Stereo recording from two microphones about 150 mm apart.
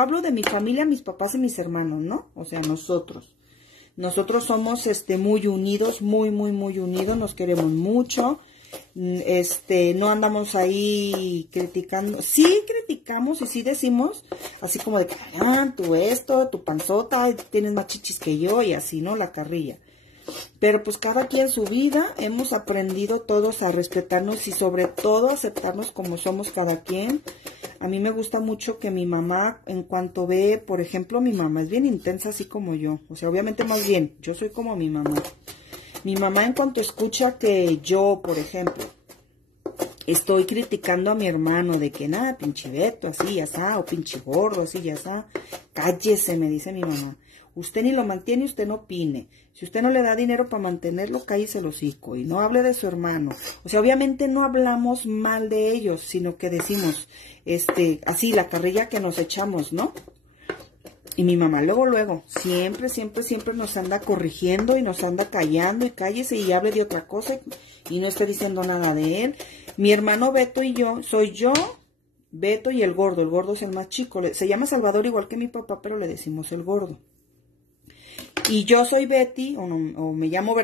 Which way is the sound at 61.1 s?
55° left (ahead or behind).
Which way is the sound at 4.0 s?
45° left (ahead or behind).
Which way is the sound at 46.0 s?
45° left (ahead or behind).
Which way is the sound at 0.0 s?
45° left (ahead or behind).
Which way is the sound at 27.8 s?
45° left (ahead or behind).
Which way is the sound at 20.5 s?
45° left (ahead or behind).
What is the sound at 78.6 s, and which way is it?
Speech, 50° left (ahead or behind).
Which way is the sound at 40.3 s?
50° left (ahead or behind).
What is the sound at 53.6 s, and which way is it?
Speech, 50° left (ahead or behind).